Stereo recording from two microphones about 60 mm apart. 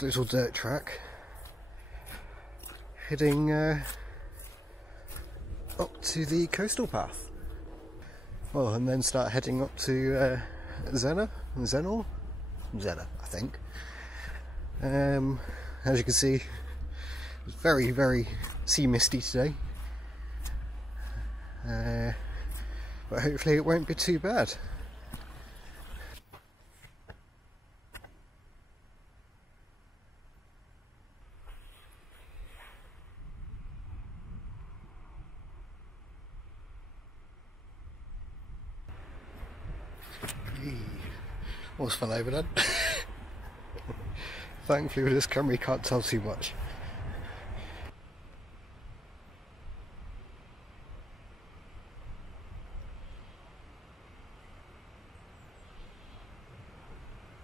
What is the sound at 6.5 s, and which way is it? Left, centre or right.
Speech, right.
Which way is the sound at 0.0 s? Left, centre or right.
Right.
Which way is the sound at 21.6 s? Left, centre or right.
Centre.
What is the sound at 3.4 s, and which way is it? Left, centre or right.
Speech, centre.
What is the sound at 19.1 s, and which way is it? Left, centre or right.
Speech, centre.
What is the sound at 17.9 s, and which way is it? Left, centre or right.
Speech, centre.